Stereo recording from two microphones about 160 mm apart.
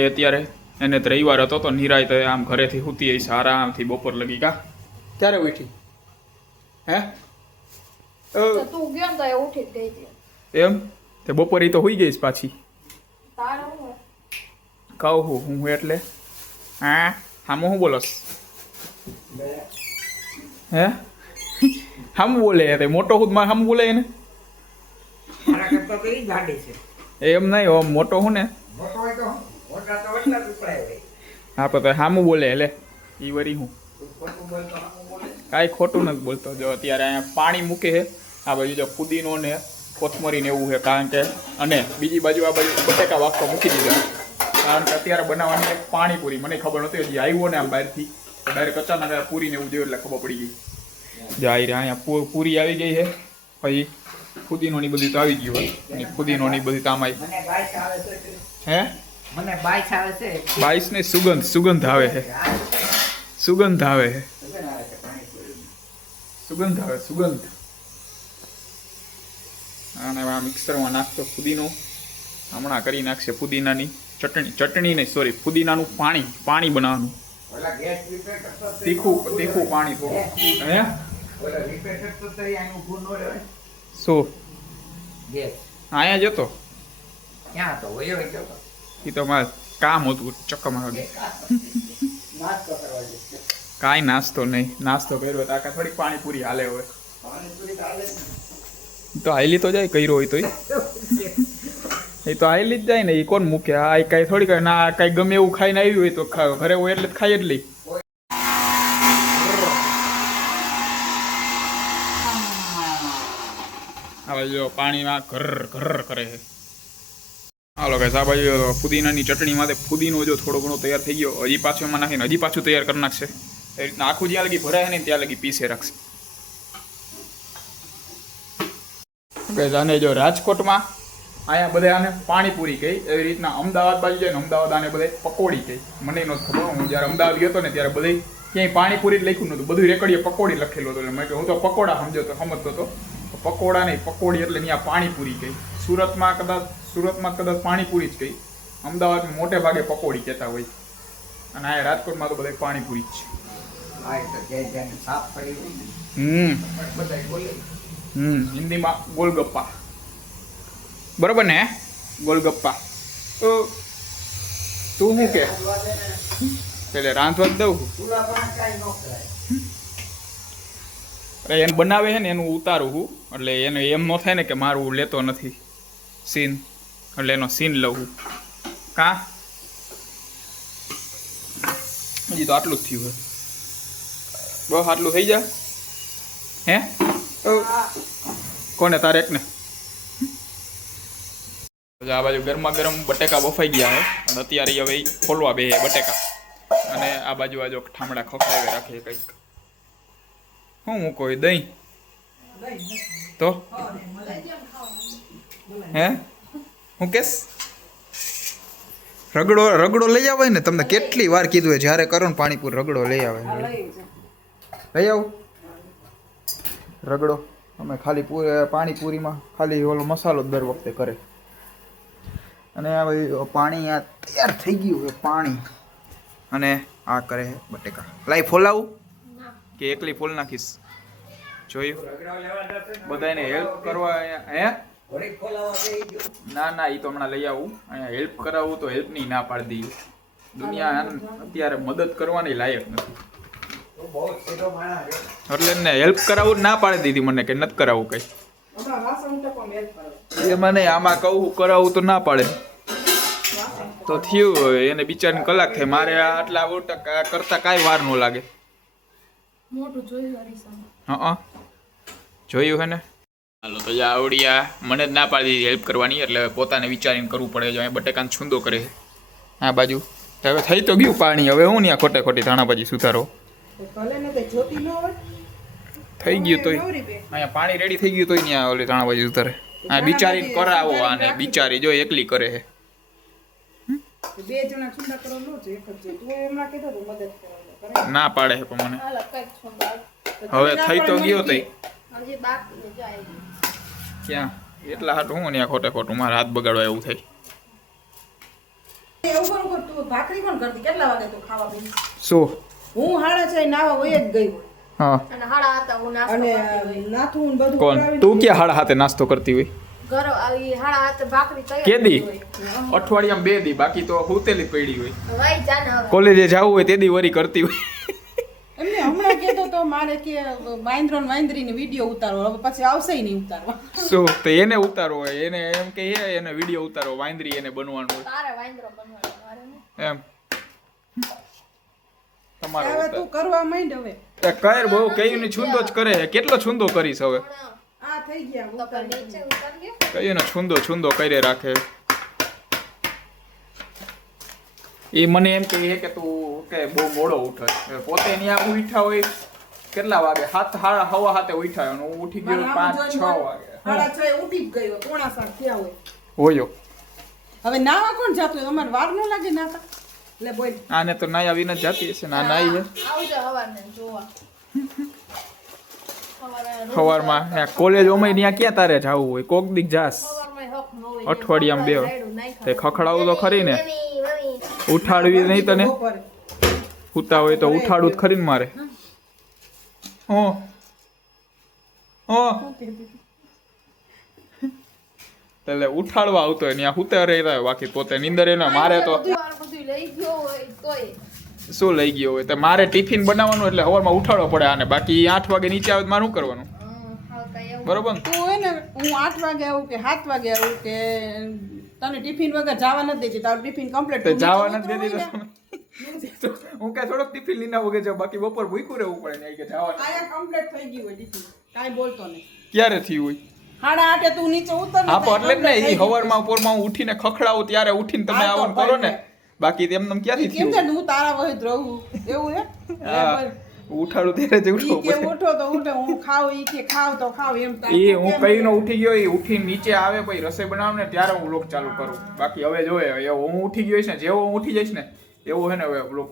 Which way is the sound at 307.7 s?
5° right (ahead or behind).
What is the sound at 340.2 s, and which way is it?
Speech, centre (ahead or behind).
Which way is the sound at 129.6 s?
5° right (ahead or behind).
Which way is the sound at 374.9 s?
15° left (ahead or behind).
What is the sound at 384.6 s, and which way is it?
Speech, centre (ahead or behind).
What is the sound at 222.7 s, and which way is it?
A man's voice, 10° right (ahead or behind).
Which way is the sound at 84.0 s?
5° left (ahead or behind).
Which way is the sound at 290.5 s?
Centre (ahead or behind).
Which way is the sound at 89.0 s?
Centre (ahead or behind).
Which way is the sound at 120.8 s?
Centre (ahead or behind).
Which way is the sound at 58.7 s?
10° right (ahead or behind).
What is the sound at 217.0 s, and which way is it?
Speech, 10° right (ahead or behind).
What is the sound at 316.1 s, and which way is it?
A woman's voice, 10° left (ahead or behind).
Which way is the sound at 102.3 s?
15° left (ahead or behind).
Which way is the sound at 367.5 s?
10° left (ahead or behind).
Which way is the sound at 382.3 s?
5° left (ahead or behind).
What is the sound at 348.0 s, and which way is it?
A woman's voice, 5° right (ahead or behind).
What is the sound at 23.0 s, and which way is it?
Speech, 10° left (ahead or behind).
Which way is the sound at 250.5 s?
Centre (ahead or behind).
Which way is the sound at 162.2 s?
15° left (ahead or behind).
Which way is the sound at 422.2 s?
5° right (ahead or behind).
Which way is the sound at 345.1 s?
25° right (ahead or behind).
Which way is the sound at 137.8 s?
5° right (ahead or behind).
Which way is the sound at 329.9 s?
5° left (ahead or behind).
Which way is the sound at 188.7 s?
10° left (ahead or behind).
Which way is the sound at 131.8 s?
10° right (ahead or behind).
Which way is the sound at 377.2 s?
10° left (ahead or behind).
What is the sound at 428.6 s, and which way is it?
Speech, 5° right (ahead or behind).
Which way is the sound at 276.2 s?
15° right (ahead or behind).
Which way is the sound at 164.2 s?
90° right.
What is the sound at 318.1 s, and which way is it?
Laughter, 5° right (ahead or behind).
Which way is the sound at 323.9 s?
10° right (ahead or behind).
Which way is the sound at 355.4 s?
75° left (ahead or behind).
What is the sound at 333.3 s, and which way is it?
A woman's voice, 15° right (ahead or behind).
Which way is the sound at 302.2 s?
Centre (ahead or behind).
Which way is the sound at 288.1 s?
Centre (ahead or behind).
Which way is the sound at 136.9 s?
10° right (ahead or behind).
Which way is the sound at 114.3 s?
Centre (ahead or behind).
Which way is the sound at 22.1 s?
5° left (ahead or behind).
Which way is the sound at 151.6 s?
Centre (ahead or behind).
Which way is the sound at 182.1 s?
5° left (ahead or behind).